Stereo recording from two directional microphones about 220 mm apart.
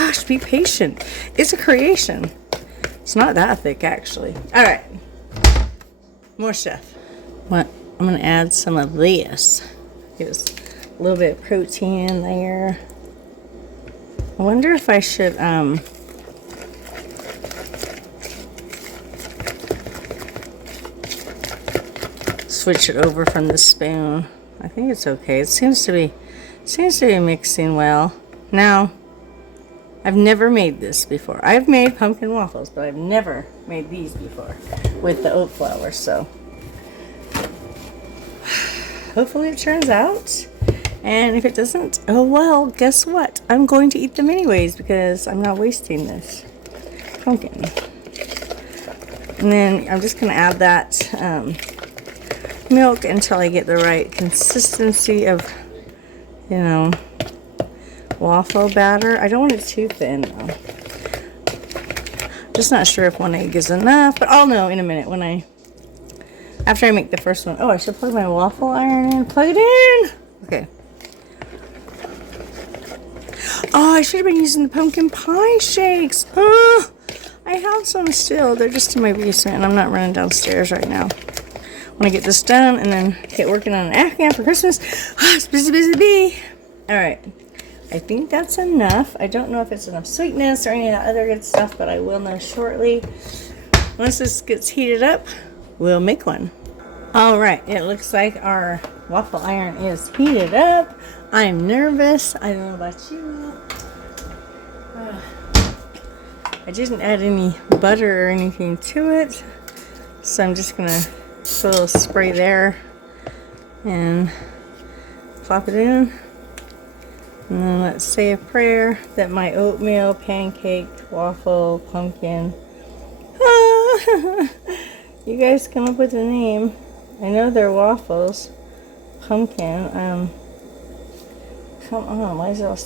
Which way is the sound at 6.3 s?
45° right (ahead or behind).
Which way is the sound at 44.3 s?
40° right (ahead or behind).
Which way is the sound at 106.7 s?
50° right (ahead or behind).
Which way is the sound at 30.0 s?
50° right (ahead or behind).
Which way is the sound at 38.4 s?
40° right (ahead or behind).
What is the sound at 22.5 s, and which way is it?
A woman's voice, 50° right (ahead or behind).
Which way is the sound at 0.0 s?
45° right (ahead or behind).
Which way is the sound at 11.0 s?
40° right (ahead or behind).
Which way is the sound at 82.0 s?
50° right (ahead or behind).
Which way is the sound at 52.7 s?
50° right (ahead or behind).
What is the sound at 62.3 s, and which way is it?
A woman's voice, 50° right (ahead or behind).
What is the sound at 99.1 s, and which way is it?
Speech, 30° right (ahead or behind).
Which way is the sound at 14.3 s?
40° right (ahead or behind).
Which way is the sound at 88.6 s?
35° right (ahead or behind).